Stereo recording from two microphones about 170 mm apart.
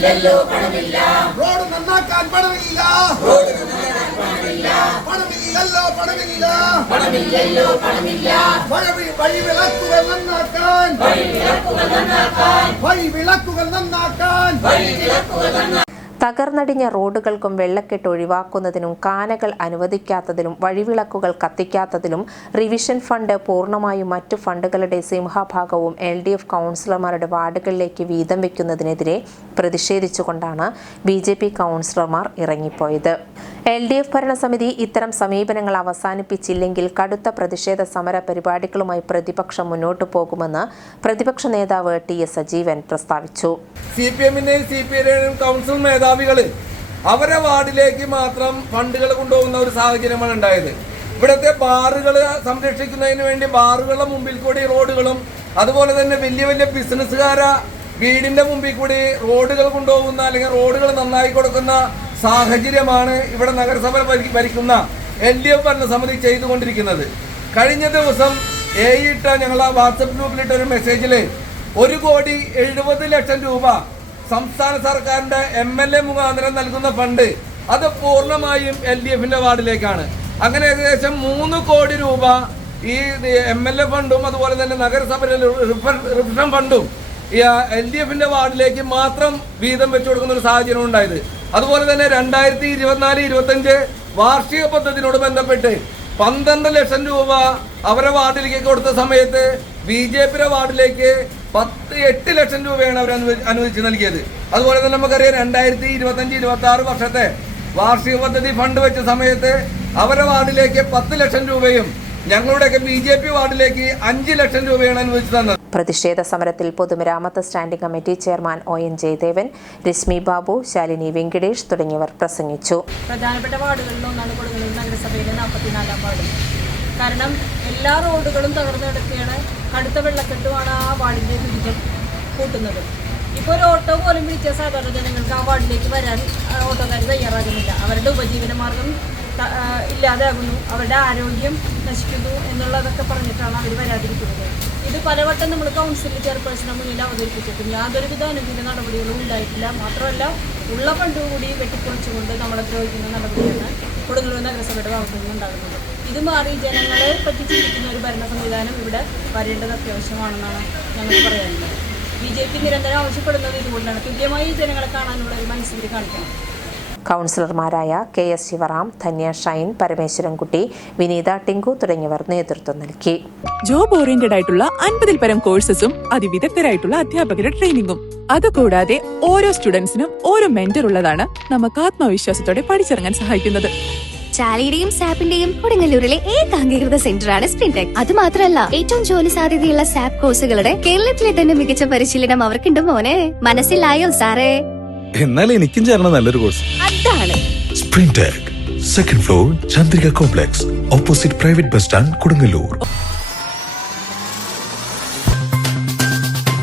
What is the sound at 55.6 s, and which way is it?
A man's voice, 20° right (ahead or behind).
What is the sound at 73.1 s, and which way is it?
A man's voice, 15° right (ahead or behind).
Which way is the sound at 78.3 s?
10° right (ahead or behind).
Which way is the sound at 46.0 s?
25° right (ahead or behind).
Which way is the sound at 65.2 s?
25° right (ahead or behind).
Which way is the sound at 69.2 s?
15° right (ahead or behind).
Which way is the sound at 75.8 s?
5° right (ahead or behind).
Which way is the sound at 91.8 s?
5° right (ahead or behind).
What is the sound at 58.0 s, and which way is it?
A man's voice, 20° right (ahead or behind).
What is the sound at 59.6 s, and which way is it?
A man's voice, 30° right (ahead or behind).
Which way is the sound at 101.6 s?
20° right (ahead or behind).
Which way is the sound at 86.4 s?
10° right (ahead or behind).